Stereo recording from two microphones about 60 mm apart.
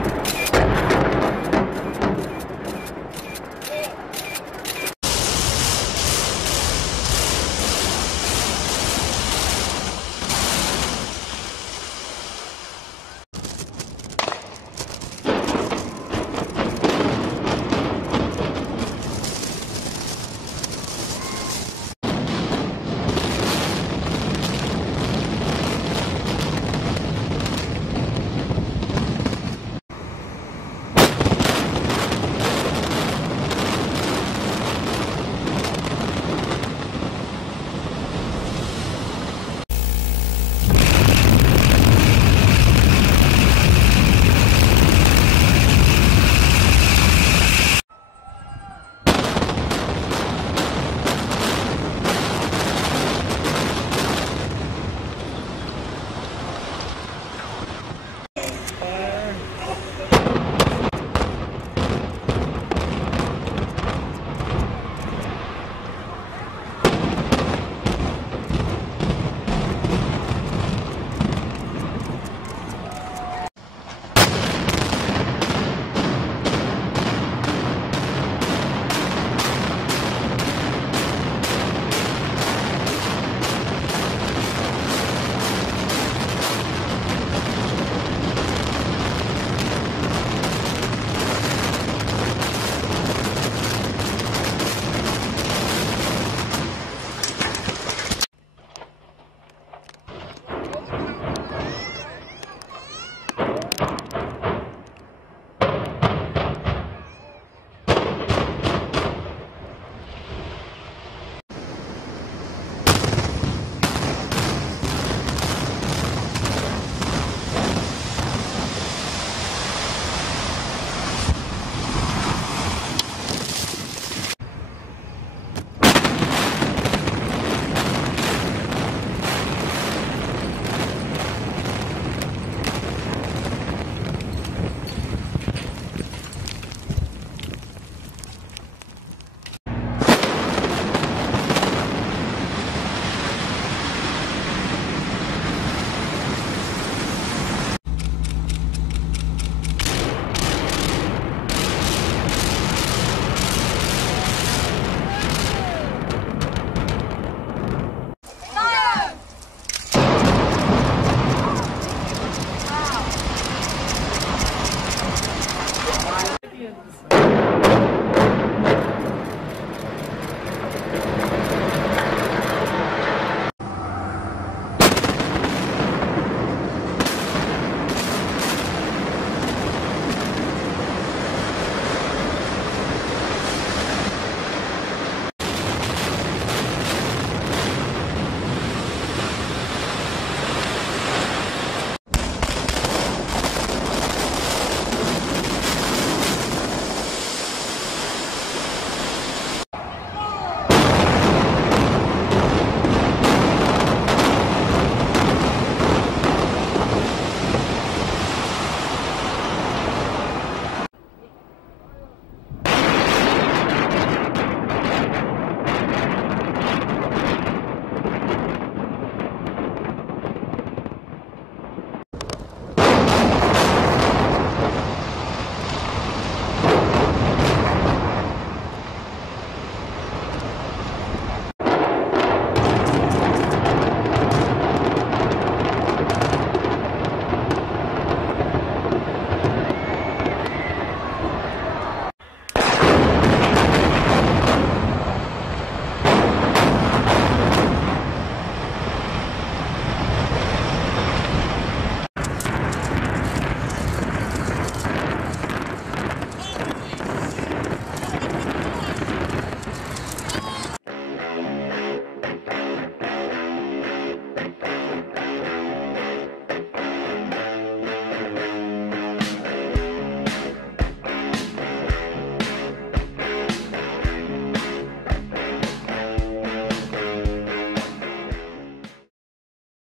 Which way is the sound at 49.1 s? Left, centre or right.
Centre.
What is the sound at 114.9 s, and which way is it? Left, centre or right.
Fusillade, centre.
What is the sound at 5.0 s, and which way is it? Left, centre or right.
Pink noise, centre.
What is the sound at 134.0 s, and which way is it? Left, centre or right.
Clip-clop, right.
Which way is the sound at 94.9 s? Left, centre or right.
Centre.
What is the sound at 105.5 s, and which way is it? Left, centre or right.
Music, centre.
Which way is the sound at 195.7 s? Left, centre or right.
Centre.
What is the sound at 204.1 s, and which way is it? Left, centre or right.
Artillery fire, centre.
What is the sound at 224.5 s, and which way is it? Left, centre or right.
Vehicle, centre.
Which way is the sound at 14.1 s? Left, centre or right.
Left.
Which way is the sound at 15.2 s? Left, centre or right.
Centre.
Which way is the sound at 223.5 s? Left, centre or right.
Centre.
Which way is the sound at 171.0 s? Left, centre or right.
Centre.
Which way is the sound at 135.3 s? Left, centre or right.
Right.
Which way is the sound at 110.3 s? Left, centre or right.
Centre.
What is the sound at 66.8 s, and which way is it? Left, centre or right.
Fireworks, centre.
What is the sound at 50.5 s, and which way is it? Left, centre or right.
Music, centre.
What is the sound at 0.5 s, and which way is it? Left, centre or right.
Music, centre.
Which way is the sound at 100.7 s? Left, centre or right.
Right.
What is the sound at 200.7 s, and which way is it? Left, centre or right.
Artillery fire, centre.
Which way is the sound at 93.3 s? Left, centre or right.
Centre.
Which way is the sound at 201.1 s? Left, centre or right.
Centre.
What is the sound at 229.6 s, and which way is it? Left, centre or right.
Vehicle, centre.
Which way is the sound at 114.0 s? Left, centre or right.
Right.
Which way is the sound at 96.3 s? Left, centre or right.
Left.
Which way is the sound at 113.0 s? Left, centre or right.
Right.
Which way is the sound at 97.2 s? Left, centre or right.
Left.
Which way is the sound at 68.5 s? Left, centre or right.
Centre.